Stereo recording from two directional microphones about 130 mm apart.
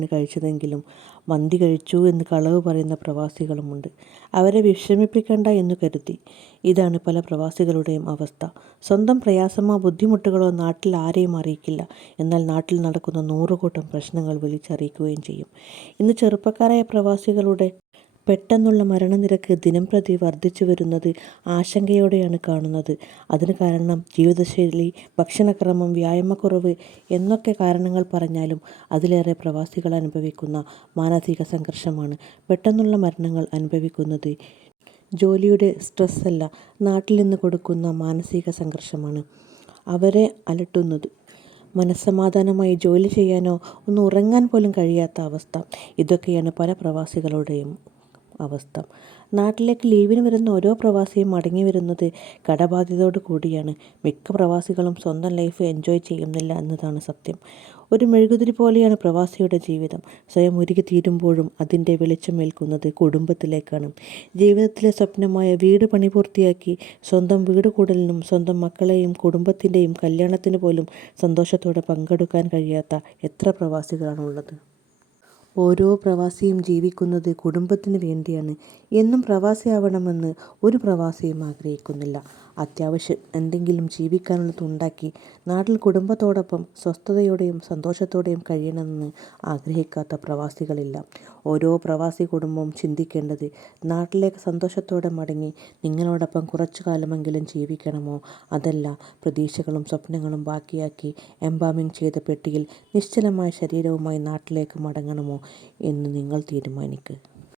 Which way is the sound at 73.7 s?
20° right (ahead or behind).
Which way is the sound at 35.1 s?
45° right (ahead or behind).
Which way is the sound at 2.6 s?
40° right (ahead or behind).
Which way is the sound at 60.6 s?
75° right (ahead or behind).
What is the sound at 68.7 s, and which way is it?
Speech, 90° right.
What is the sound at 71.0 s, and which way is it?
Speech, 75° right (ahead or behind).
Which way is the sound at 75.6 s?
35° right (ahead or behind).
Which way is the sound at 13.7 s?
40° right (ahead or behind).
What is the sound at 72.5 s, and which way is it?
Speech, 90° right.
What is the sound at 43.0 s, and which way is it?
A woman's voice, 40° right (ahead or behind).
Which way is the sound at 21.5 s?
55° right (ahead or behind).